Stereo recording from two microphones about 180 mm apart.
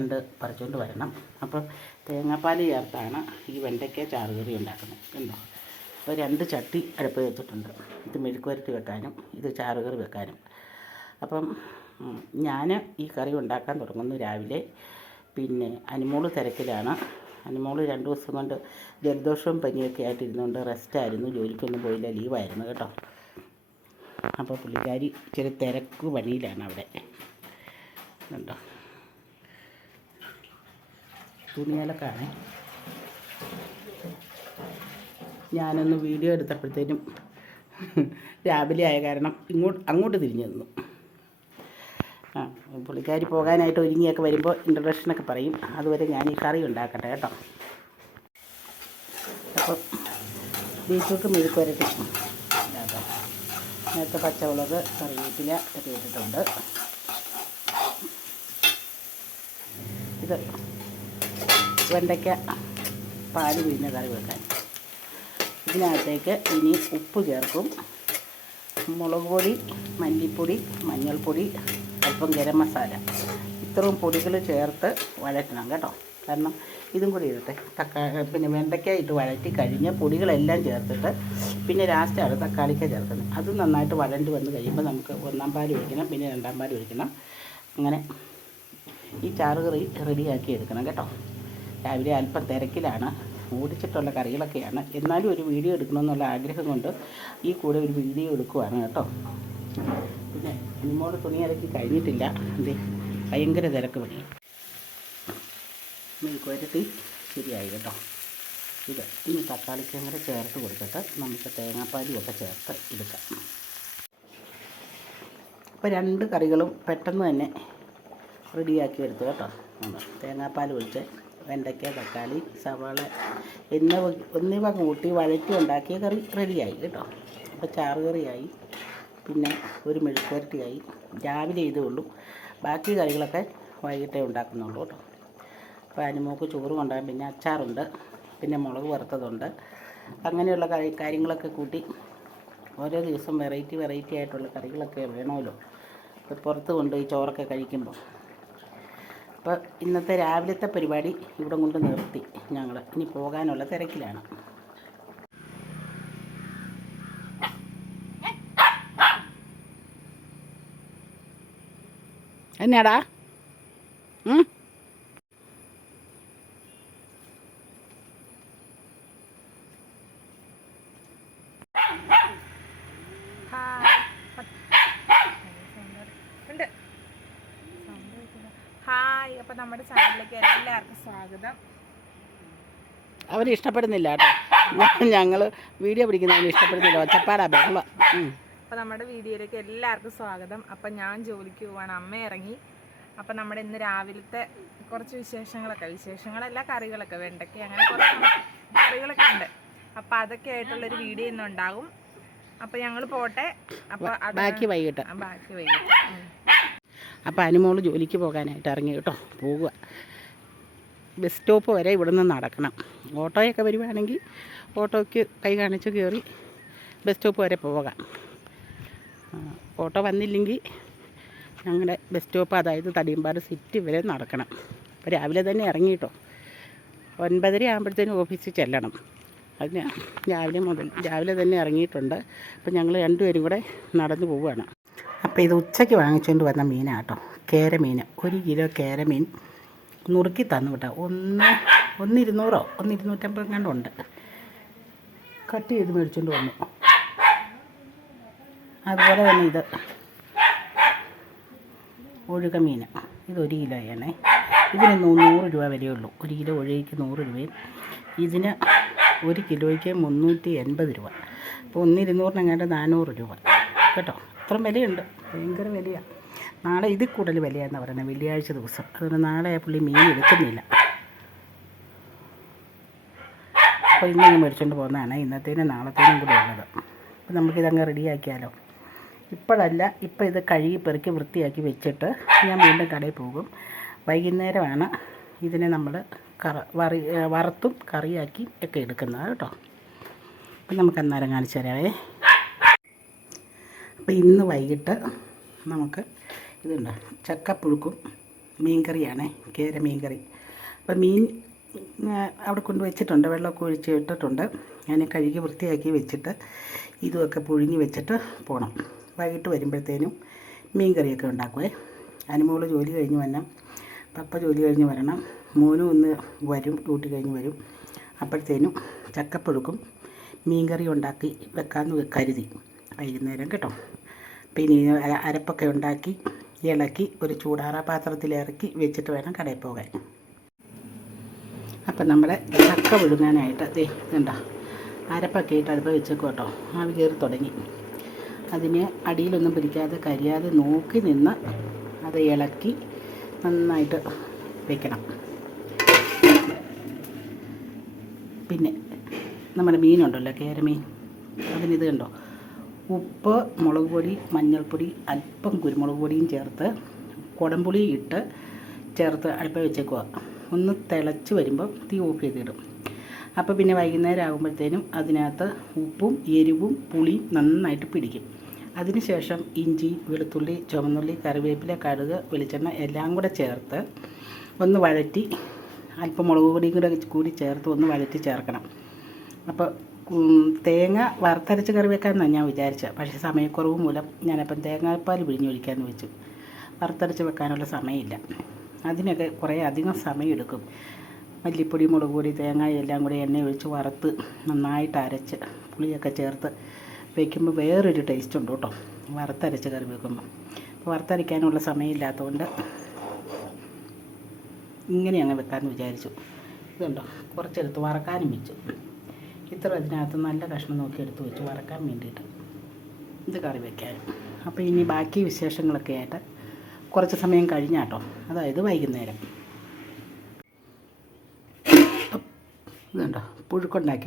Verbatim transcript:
ണ്ട് പറിച്ചുകൊണ്ട് വരണം. അപ്പോൾ തേങ്ങാപ്പാൽ ചേർത്താണ് ഈ വെണ്ടയ്ക്ക ചാറുകറി ഉണ്ടാക്കുന്നത്. കണ്ടോ, അപ്പോൾ രണ്ട് ചട്ടി അടുപ്പ് വെച്ചിട്ടുണ്ട്. ഇത് മെഴുക്ക് വരട്ടി വെക്കാനും ഇത് ചാറുകറി വെക്കാനും. അപ്പം ഞാൻ ഈ കറി ഉണ്ടാക്കാൻ തുടങ്ങുന്നു രാവിലെ. പിന്നെ അനുമോള് തിരക്കിലാണ്. അനുമോള് രണ്ട് ദിവസം കൊണ്ട് ജലദോഷവും പനിയൊക്കെ ആയിട്ട് ഇരുന്നുകൊണ്ട് റെസ്റ്റായിരുന്നു, ജോലിക്കൊന്നും പോയില്ല, ലീവായിരുന്നു കേട്ടോ. അപ്പോൾ പുള്ളിക്കാരി ഇച്ചിരി തിരക്ക് പണിയിലാണ് അവിടെ. കണ്ടോ, തുണിയലക്കാണ്. ഞാനൊന്ന് വീഡിയോ എടുത്തപ്പോഴത്തേനും രാവിലെ ആയ കാരണം ഇങ്ങോട്ട് അങ്ങോട്ട് തിരിഞ്ഞു നിന്നു. ആ പുള്ളിക്കാരി പോകാനായിട്ട് ഒരുങ്ങിയൊക്കെ വരുമ്പോൾ ഇൻട്രൊഡക്ഷനൊക്കെ പറയും. അതുവരെ ഞാൻ ഈ കറി ഉണ്ടാക്കട്ടെ കേട്ടോ. അപ്പം ബീറ്റ്റൂട്ട് മെഴുക്ക് വരട്ടി ഉണ്ടാക്കാം. നേരത്തെ പച്ചമുളക് കറിവേപ്പില ഒക്കെ ഇട്ടിട്ടുണ്ട്. ഇത് വെണ്ടയ്ക്ക പാല് പിഴിഞ്ഞ കറി വെക്കാൻ. ഇതിനകത്തേക്ക് ഇനി ഉപ്പ് ചേർക്കും, മുളക് പൊടി, മല്ലിപ്പൊടി, മഞ്ഞൾപ്പൊടി, അല്പം ഗരം മസാല, ഇത്രയും പൊടികൾ ചേർത്ത് വഴറ്റണം കേട്ടോ. കാരണം ഇതും കൂടി ഇടട്ടെ. തക്കാളി പിന്നെ വെണ്ടയ്ക്ക ഇട്ട് വഴറ്റി കഴിഞ്ഞ് പൊടികളെല്ലാം ചേർത്തിട്ട് പിന്നെ ലാസ്റ്റാണ് തക്കാളിക്ക ചേർക്കുന്നത്. അത് നന്നായിട്ട് വഴണ്ടി വന്ന് കഴിയുമ്പോൾ നമുക്ക് ഒന്നാം പാൽ ഒഴിക്കണം, പിന്നെ രണ്ടാം പാൽ ഒഴിക്കണം. അങ്ങനെ ഈ ചാറുകറി റെഡിയാക്കി എടുക്കണം കേട്ടോ. രാവിലെ അല്പം തിരക്കിലാണ്, ഓടിച്ചിട്ടുള്ള കറികളൊക്കെയാണ്. എന്നാലും ഒരു വീഡിയോ എടുക്കണമെന്നുള്ള ആഗ്രഹം കൊണ്ട് ഈ കൂടെ ഒരു വീഡിയോ എടുക്കുവാണ് കേട്ടോ. പിന്നെ ഇനിമോട് തുണി അലക്കി കഴിഞ്ഞിട്ടില്ല, അതെ ഭയങ്കര തിരക്ക് പണി. മെഴുക്ക് വരട്ടി ശരിയായി കേട്ടോ. ഇത് ഇനി തക്കാളിക്കും കൂടെ ചേർത്ത് കൊടുത്തിട്ട് നമുക്ക് തേങ്ങാപ്പാലും ഒക്കെ ചേർത്ത് എടുക്കാം. അപ്പോൾ രണ്ട് കറികളും പെട്ടെന്ന് തന്നെ റെഡിയാക്കി എടുത്തു കേട്ടോ. തേങ്ങാപ്പാൽ ഒഴിച്ച് വെണ്ടയ്ക്ക, തക്കാളി, സവാള എന്നിവ എന്നിവ കൂട്ടി വഴറ്റി ഉണ്ടാക്കിയ കറി റെഡിയായി കേട്ടോ. അപ്പോൾ ചാറുകറിയായി, പിന്നെ ഒരു മെഴുക്ക് വരട്ടിയായി. രാവിലെ ഇതേ ഉള്ളൂ, ബാക്കി കറികളൊക്കെ വൈകിട്ടേ ഉണ്ടാക്കുന്നുള്ളൂ കേട്ടോ. അപ്പോൾ അനുമോക്ക് ചോറ് കൊണ്ടുപോകാൻ പിന്നെ അച്ചാറുണ്ട്, പിന്നെ മുളക് വറുത്തതുണ്ട്. അങ്ങനെയുള്ള കറി കാര്യങ്ങളൊക്കെ കൂട്ടി ഓരോ ദിവസം വെറൈറ്റി വെറൈറ്റി ആയിട്ടുള്ള കറികളൊക്കെ വേണമല്ലോ പുറത്ത് കൊണ്ടുപോയി ചോറൊക്കെ കഴിക്കുമ്പോൾ. അപ്പോൾ ഇന്നത്തെ രാവിലത്തെ പരിപാടി ഇവിടെ കൊണ്ട് നിർത്തി. ഞങ്ങൾ ഇനി പോകാനുള്ള തിരക്കിലാണ്. എന്നാടാ ഹായ്. അപ്പോൾ നമ്മുടെ ചാനലിലേക്ക് എല്ലാവർക്കും സ്വാഗതം. അവർ ഇഷ്ടപ്പെടുന്നില്ല കേട്ടോ, ഞങ്ങൾ വീഡിയോ പിടിക്കുന്നതിന് ഇഷ്ടപ്പെടുന്നില്ല, ഒച്ചപ്പാടാ ബഹളം. അപ്പോൾ നമ്മുടെ വീഡിയോയിലേക്ക് എല്ലാവർക്കും സ്വാഗതം. അപ്പം ഞാൻ ജോലിക്ക് പോവാണ്, അമ്മ ഇറങ്ങി. അപ്പം നമ്മുടെ ഇന്ന് രാവിലത്തെ കുറച്ച് വിശേഷങ്ങളൊക്കെ, വിശേഷങ്ങളല്ല കറികളൊക്കെ, വെണ്ടയ്ക്ക അങ്ങനെ കുറച്ച് കറികളൊക്കെ ഉണ്ട്. അപ്പം അതൊക്കെ ആയിട്ടുള്ളൊരു വീഡിയോ ഇന്നുണ്ടാകും. അപ്പം ഞങ്ങൾ പോട്ടെ. അപ്പോൾ ബാക്കി വൈകിട്ട് ബാക്കി വൈകിട്ട് അപ്പോൾ അനുമോള് ജോലിക്ക് പോകാനായിട്ട് ഇറങ്ങി കേട്ടോ. പോകുക, ബസ് സ്റ്റോപ്പ് വരെ ഇവിടെ നിന്ന് നടക്കണം. ഓട്ടോയൊക്കെ വരുവാണെങ്കിൽ ഓട്ടോയ്ക്ക് കൈ കാണിച്ച് കയറി ബസ് സ്റ്റോപ്പ് വരെ പോകാം. ഓട്ടോ വന്നില്ലെങ്കിൽ ഞങ്ങളുടെ ബസ് സ്റ്റോപ്പ്, അതായത് തടിയമ്പാട് സിറ്റി വരെ നടക്കണം. അപ്പോൾ രാവിലെ തന്നെ ഇറങ്ങിയിട്ടോ, ഒൻപതര ആകുമ്പോഴത്തേനും ഓഫീസിൽ ചെല്ലണം. അതിന് രാവിലെ മുതൽ രാവിലെ തന്നെ ഇറങ്ങിയിട്ടുണ്ട്. അപ്പോൾ ഞങ്ങൾ രണ്ടുപേരും കൂടെ നടന്നു പോവുകയാണ്. അപ്പോൾ ഇത് ഉച്ചയ്ക്ക് വാങ്ങിച്ചുകൊണ്ട് വന്ന മീനാണ് കേട്ടോ, കേരമീൻ. ഒരു കിലോ കേരമീൻ നുറുക്കി തന്നു കേട്ടോ. ഒന്ന് ഒന്ന് ഇരുന്നൂറോ ഒന്ന് ഇരുന്നൂറ്റമ്പത് കണ്ടുണ്ട്. കട്ട് ചെയ്ത് മേടിച്ചുകൊണ്ട് വന്നു. അതുപോലെ തന്നെ ഇത് ഒഴുക മീൻ, ഇതൊരു കിലോയാണേ. ഇതിന് നൂറ് രൂപ വരെയുള്ളൂ. ഒരു കിലോ ഒഴുകിക്ക് നൂറ് രൂപയും ഇതിന് ഒരു കിലോയ്ക്ക് മുന്നൂറ്റി എൺപത് രൂപ. അപ്പോൾ ഒന്നിരുന്നൂറിനെങ്ങാണ്ട് നാനൂറ് രൂപ കേട്ടോ. അത്രയും വിലയുണ്ട്, ഭയങ്കര വിലയാണ്. നാളെ ഇതിൽ കൂടുതൽ വിലയാണെന്ന് പറയുന്നത്, വെള്ളിയാഴ്ച ദിവസം. അതുകൊണ്ട് നാളെ ആ പുള്ളി മീൻ എടുക്കുന്നില്ല. അപ്പോൾ ഇന്നങ്ങ് മേടിച്ചുകൊണ്ട് പോകുന്നതാണ്, ഇന്നത്തേനും നാളത്തേനും കൂടി ഉള്ളത്. അപ്പോൾ നമുക്കിതങ്ങ് റെഡിയാക്കിയാലോ. ഇപ്പോഴല്ല, ഇപ്പോൾ ഇത് കഴുകി പെറുക്കി വൃത്തിയാക്കി വെച്ചിട്ട് ഞാൻ വീണ്ടും കടയിൽ പോകും. വൈകുന്നേരമാണ് ഇതിനെ നമ്മൾ കറ വറി വറുത്തും കറിയാക്കി ഒക്കെ എടുക്കുന്നത് കേട്ടോ. അപ്പം നമുക്ക് അന്നേരം കാണിച്ചു തരാവേ. അപ്പോൾ ഇന്ന് വൈകിട്ട് നമുക്ക് ഇതുണ്ട്, ചക്കപ്പുഴുക്കും മീൻകറിയാണേ, കേര മീൻകറി. അപ്പോൾ മീൻ അവിടെ കൊണ്ട് വെച്ചിട്ടുണ്ട്, വെള്ളമൊക്കെ ഒഴിച്ച് ഇട്ടിട്ടുണ്ട്. ഞാൻ കഴുകി വൃത്തിയാക്കി വെച്ചിട്ട് ഇതുമൊക്കെ പുഴുങ്ങി വെച്ചിട്ട് പോകണം. വൈകിട്ട് വരുമ്പോഴത്തേനും മീൻ കറിയൊക്കെ ഉണ്ടാക്കുവേ. അനുമോള് ജോലി കഴിഞ്ഞ് വരണം, പപ്പ ജോലി കഴിഞ്ഞ് വരണം, മോനും ഒന്ന് വരും, ഡ്യൂട്ടി കഴിഞ്ഞ് വരും. അപ്പോഴത്തേനും ചക്കപ്പുഴുക്കും മീൻ കറി ഉണ്ടാക്കി വെക്കാമെന്ന് കരുതി വൈകുന്നേരം കേട്ടോ. പിന്നെ അരപ്പൊക്കെ ഉണ്ടാക്കി ഇളക്കി ഒരു ചൂടാറ പാത്രത്തിൽ ഇറക്കി വെച്ചിട്ട് വേണം കടയിൽ പോകാൻ. അപ്പം നമ്മുടെ ചക്ക പുഴുങ്ങാനായിട്ട് ദേ ഇതുണ്ടോ, അരപ്പൊക്കെ ഇട്ട് അടുപ്പ് വെച്ചേക്കും കേട്ടോ. ആവി കയറി തുടങ്ങി. അതിന് അടിയിലൊന്നും പിടിക്കാതെ കരിയാതെ നോക്കി നിന്ന് അത് ഇളക്കി നന്നായിട്ട് വെക്കണം. പിന്നെ നമ്മുടെ മീനുണ്ടല്ലോ, കേരമീൻ, അതിനിത് കണ്ടോ, ഉപ്പ്, മുളക് പൊടി, മഞ്ഞൾപ്പൊടി, അല്പം കുരുമുളക് പൊടിയും ചേർത്ത് കുടംപുളി ഇട്ട് ചേർത്ത് അടുപ്പ് വെച്ചേക്കുക. ഒന്ന് തിളച്ച് വരുമ്പോൾ തീ ഓഫ് ചെയ്തിടും. അപ്പോൾ പിന്നെ വൈകുന്നേരം ആകുമ്പോഴത്തേനും അതിനകത്ത് ഉപ്പും എരിവും പുളിയും നന്നായിട്ട് പിടിക്കും. അതിനുശേഷം ഇഞ്ചി, വെളുത്തുള്ളി, ചുവന്നുള്ളി, കറിവേപ്പില, കടുക്, വെളിച്ചെണ്ണ എല്ലാം കൂടെ ചേർത്ത് ഒന്ന് വഴറ്റി അല്പം മുളക് പൊടിയും കൂടെ കൂടി ചേർത്ത് ഒന്ന് വഴറ്റി ചേർക്കണം. അപ്പോൾ തേങ്ങ വറുത്തരച്ച് കറി വെക്കാമെന്നാണ് ഞാൻ വിചാരിച്ചത്. പക്ഷേ സമയക്കുറവ് മൂലം ഞാനപ്പം തേങ്ങാപ്പാൽ പിഴിഞ്ഞൊഴിക്കാമെന്ന് വെച്ചു. വറുത്തരച്ച് വെക്കാനുള്ള സമയമില്ല. അതിനൊക്കെ കുറേ അധികം സമയമെടുക്കും. മല്ലിപ്പൊടി, മുളക് പൊടി, തേങ്ങ എല്ലാം കൂടി എണ്ണ ഒഴിച്ച് വറുത്ത് നന്നായിട്ട് അരച്ച് പുളിയൊക്കെ ചേർത്ത് വയ്ക്കുമ്പോൾ വേറൊരു ടേസ്റ്റ് ഉണ്ട് കേട്ടോ, വറുത്തരച്ച് കറി വെക്കുമ്പോൾ. അപ്പോൾ വറുത്തരയ്ക്കാനുള്ള സമയമില്ലാത്തതുകൊണ്ട് ഇങ്ങനെ അങ്ങ് വെക്കാമെന്ന് വിചാരിച്ചു. ഇതുണ്ടോ, കുറച്ചെടുത്ത് വറക്കാനും വെച്ചു. ഇത്ര അതിനകത്ത് നല്ല കഷ്ണം നോക്കി എടുത്ത് വെച്ച് വറക്കാൻ വേണ്ടിയിട്ട് ഇത് കറി വയ്ക്കാനും. അപ്പോൾ ഇനി ബാക്കി വിശേഷങ്ങളൊക്കെ ആയിട്ട് കുറച്ച് സമയം കഴിഞ്ഞാട്ടോ, അതായത് വൈകുന്നേരം. ഇതുണ്ടോ, പുഴുക്കുണ്ടാക്കി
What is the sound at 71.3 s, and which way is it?
Stir, 10° left (ahead or behind).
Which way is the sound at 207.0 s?
Centre (ahead or behind).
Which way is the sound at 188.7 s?
15° left (ahead or behind).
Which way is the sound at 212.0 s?
10° left (ahead or behind).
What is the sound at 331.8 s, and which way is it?
Speech, centre (ahead or behind).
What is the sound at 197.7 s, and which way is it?
Speech, 55° right (ahead or behind).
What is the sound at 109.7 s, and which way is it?
Speech, 5° right (ahead or behind).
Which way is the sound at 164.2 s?
5° left (ahead or behind).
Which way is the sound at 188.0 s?
50° right (ahead or behind).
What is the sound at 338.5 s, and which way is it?
Speech, 5° left (ahead or behind).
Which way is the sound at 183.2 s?
Centre (ahead or behind).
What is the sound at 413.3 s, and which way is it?
Speech, centre (ahead or behind).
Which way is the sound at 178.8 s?
20° left (ahead or behind).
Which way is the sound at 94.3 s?
Centre (ahead or behind).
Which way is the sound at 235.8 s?
10° left (ahead or behind).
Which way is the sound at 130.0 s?
5° left (ahead or behind).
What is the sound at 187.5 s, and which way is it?
Speech, 45° right (ahead or behind).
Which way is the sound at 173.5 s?
10° left (ahead or behind).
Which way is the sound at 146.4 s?
5° right (ahead or behind).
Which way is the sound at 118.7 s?
Centre (ahead or behind).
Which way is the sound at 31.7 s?
15° left (ahead or behind).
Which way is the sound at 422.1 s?
Centre (ahead or behind).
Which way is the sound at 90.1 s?
5° left (ahead or behind).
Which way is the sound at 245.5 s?
20° left (ahead or behind).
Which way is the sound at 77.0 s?
Centre (ahead or behind).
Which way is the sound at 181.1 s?
50° left (ahead or behind).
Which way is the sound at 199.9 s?
10° left (ahead or behind).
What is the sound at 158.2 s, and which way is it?
Dog, 20° right (ahead or behind).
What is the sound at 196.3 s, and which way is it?
Speech, 20° left (ahead or behind).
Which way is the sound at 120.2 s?
Centre (ahead or behind).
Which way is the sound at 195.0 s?
35° left (ahead or behind).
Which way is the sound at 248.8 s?
10° left (ahead or behind).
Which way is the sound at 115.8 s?
Centre (ahead or behind).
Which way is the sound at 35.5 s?
10° left (ahead or behind).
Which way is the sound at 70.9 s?
10° left (ahead or behind).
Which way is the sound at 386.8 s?
5° left (ahead or behind).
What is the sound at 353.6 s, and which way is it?
Speech, 5° left (ahead or behind).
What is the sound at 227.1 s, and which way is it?
Speech, 10° left (ahead or behind).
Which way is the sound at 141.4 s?
Centre (ahead or behind).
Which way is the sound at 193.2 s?
5° left (ahead or behind).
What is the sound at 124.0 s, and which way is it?
Speech, 5° left (ahead or behind).